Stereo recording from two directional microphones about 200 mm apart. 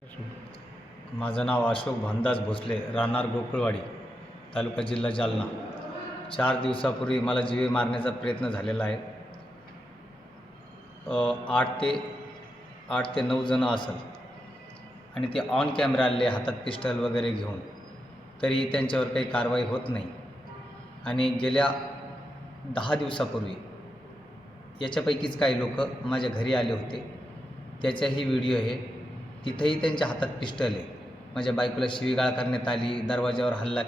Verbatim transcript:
माझं नाव अशोक भानदास भोसले, राहणार गोकुळवाडी, तालुका जिल्हा जालना. चार दिवसापूर्वी मला जीवे मारण्याचा प्रयत्न झालेला आहे. आठ ते आठ ते नऊ जण असेल आणि ते ऑन कॅमेरा आले, हातात पिस्टल वगैरे घेऊन, तरी त्यांच्यावर काही कारवाई होत नाही. आणि गेल्या दहा दिवसापूर्वी याच्यापैकीच काही लोक माझ्या घरी आले होते, त्याचाही व्हिडिओ आहे. तिथेही त्यांच्या हातात पिस्टल आहे. माझ्या बायकोला शिवीगाळ करण्यात आली, दरवाजावर हल्ला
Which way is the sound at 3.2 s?
5° left (ahead or behind).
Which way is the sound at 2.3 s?
25° left (ahead or behind).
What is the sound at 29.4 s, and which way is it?
A man's voice, 25° left (ahead or behind).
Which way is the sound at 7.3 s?
25° left (ahead or behind).